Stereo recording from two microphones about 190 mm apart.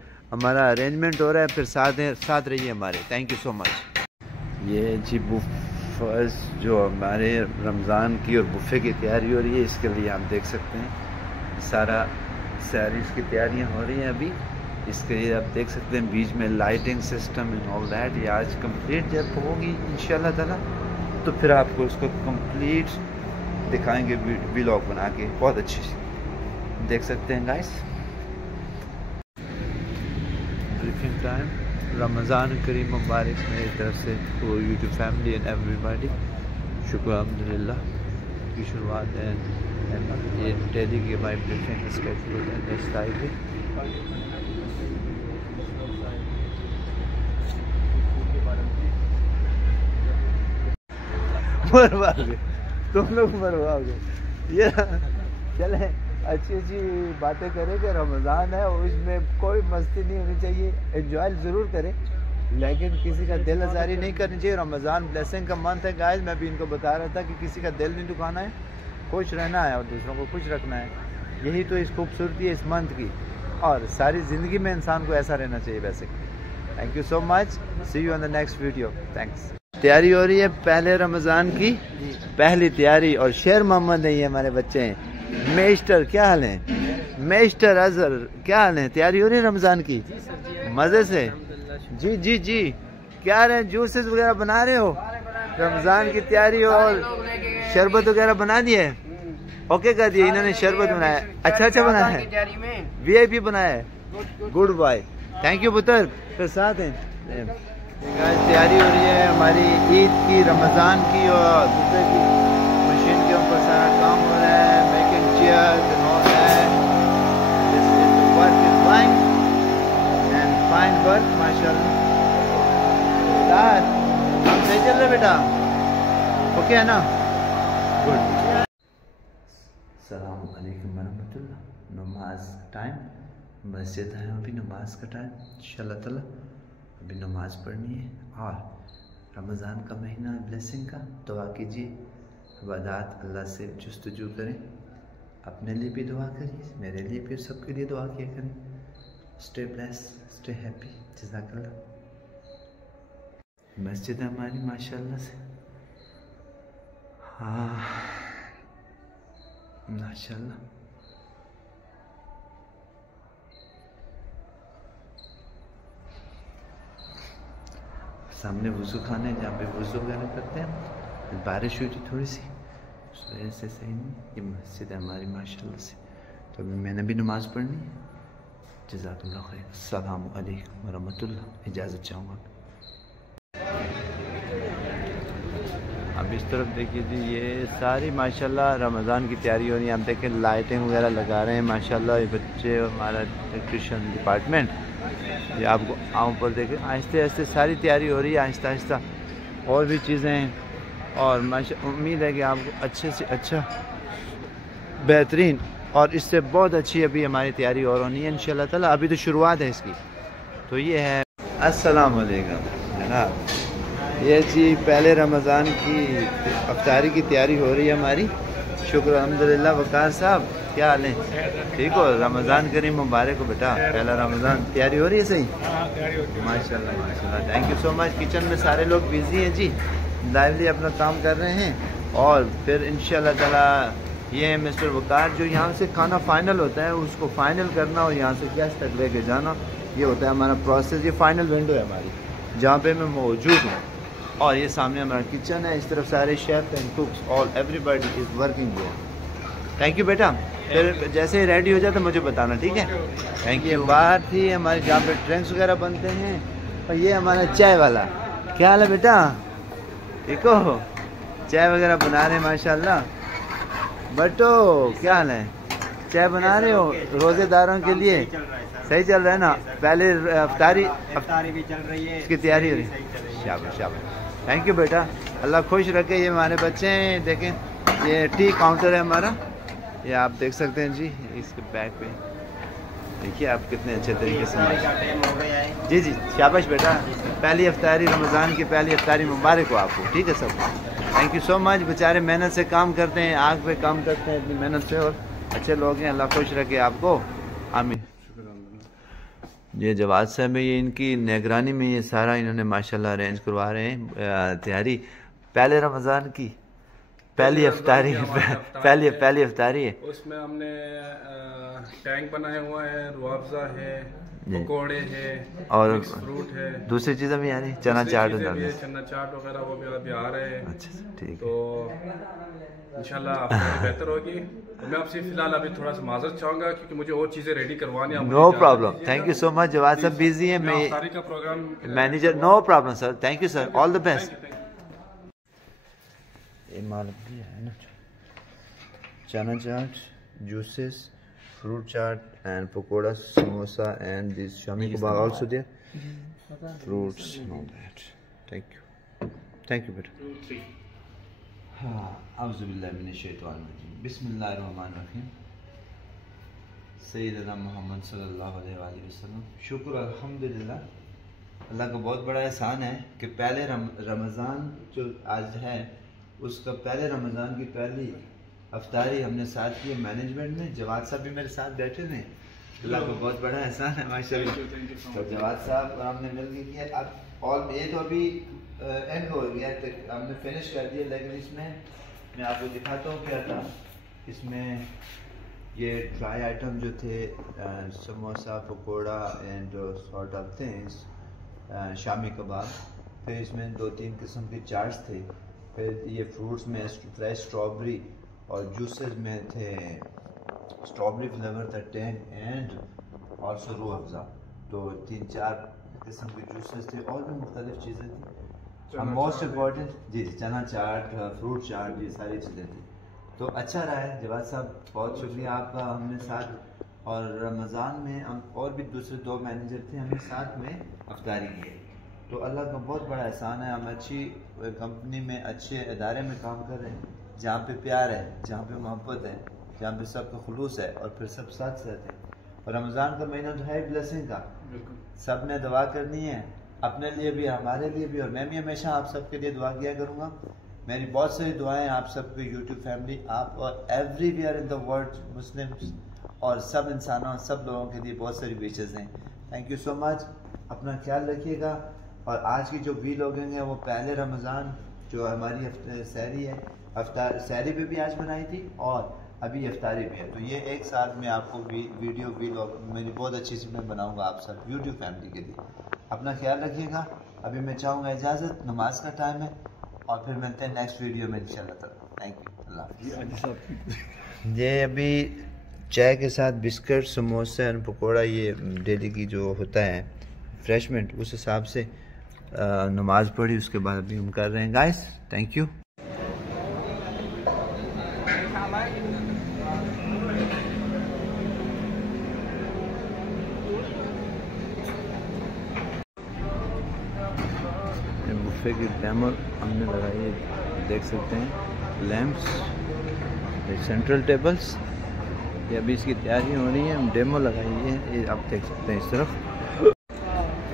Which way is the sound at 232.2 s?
5° right (ahead or behind).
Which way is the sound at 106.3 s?
15° left (ahead or behind).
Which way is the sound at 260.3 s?
5° right (ahead or behind).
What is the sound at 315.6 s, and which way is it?
Speech, 5° right (ahead or behind).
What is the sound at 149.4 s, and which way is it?
A man's voice, centre (ahead or behind).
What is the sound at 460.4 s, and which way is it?
A man's voice, 25° right (ahead or behind).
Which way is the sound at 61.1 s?
10° left (ahead or behind).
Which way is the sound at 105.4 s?
5° right (ahead or behind).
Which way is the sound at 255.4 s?
Centre (ahead or behind).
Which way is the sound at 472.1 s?
20° right (ahead or behind).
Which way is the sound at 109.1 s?
10° right (ahead or behind).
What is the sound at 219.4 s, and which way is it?
Speech, centre (ahead or behind).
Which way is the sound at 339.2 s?
10° right (ahead or behind).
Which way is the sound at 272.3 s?
5° right (ahead or behind).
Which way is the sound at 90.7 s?
Centre (ahead or behind).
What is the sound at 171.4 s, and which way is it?
A man's voice, centre (ahead or behind).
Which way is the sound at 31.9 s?
Centre (ahead or behind).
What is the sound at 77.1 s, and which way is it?
A man's voice, 15° left (ahead or behind).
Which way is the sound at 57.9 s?
15° left (ahead or behind).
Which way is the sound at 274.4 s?
10° right (ahead or behind).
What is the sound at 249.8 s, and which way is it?
A man's voice, centre (ahead or behind).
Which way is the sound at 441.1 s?
25° right (ahead or behind).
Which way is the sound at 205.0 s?
Centre (ahead or behind).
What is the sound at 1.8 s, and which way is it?
Speech, centre (ahead or behind).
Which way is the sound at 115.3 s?
5° right (ahead or behind).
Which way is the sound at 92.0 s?
20° left (ahead or behind).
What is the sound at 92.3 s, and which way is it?
Speech, centre (ahead or behind).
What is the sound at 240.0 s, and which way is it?
Speech, 20° right (ahead or behind).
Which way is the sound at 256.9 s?
20° right (ahead or behind).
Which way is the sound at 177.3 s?
5° left (ahead or behind).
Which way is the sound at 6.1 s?
5° left (ahead or behind).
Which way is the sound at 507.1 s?
5° right (ahead or behind).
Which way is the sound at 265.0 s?
10° right (ahead or behind).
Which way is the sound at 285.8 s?
Centre (ahead or behind).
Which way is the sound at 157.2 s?
5° left (ahead or behind).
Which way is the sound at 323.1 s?
Centre (ahead or behind).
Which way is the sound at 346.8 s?
5° right (ahead or behind).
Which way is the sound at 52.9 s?
10° left (ahead or behind).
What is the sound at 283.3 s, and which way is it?
Speech, centre (ahead or behind).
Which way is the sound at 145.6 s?
5° left (ahead or behind).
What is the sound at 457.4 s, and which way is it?
A man's voice, 25° right (ahead or behind).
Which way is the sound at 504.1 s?
5° right (ahead or behind).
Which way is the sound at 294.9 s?
15° right (ahead or behind).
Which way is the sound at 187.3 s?
5° left (ahead or behind).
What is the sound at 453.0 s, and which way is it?
A man's voice, 20° right (ahead or behind).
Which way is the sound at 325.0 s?
Centre (ahead or behind).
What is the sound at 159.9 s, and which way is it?
A man's voice, 5° left (ahead or behind).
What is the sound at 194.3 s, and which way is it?
A man's voice, 5° left (ahead or behind).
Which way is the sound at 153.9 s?
Centre (ahead or behind).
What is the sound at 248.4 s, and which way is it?
Speech, 20° right (ahead or behind).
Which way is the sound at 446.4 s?
20° right (ahead or behind).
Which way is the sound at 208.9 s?
Centre (ahead or behind).